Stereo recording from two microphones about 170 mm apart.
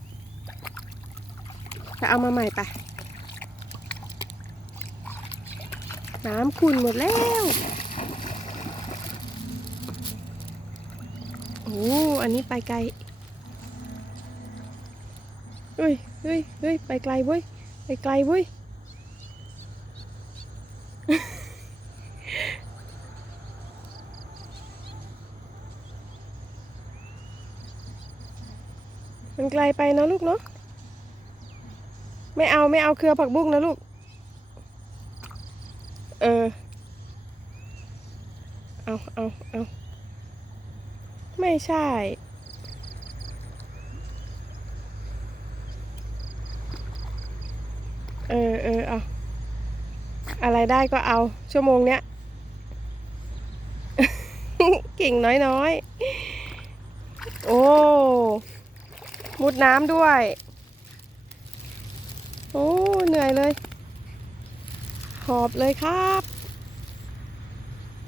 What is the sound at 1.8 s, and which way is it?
Speech, 20° left (ahead or behind).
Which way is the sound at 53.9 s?
Centre (ahead or behind).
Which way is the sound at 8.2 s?
45° left (ahead or behind).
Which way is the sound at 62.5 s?
Centre (ahead or behind).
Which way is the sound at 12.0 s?
5° right (ahead or behind).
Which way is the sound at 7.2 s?
40° left (ahead or behind).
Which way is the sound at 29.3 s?
5° right (ahead or behind).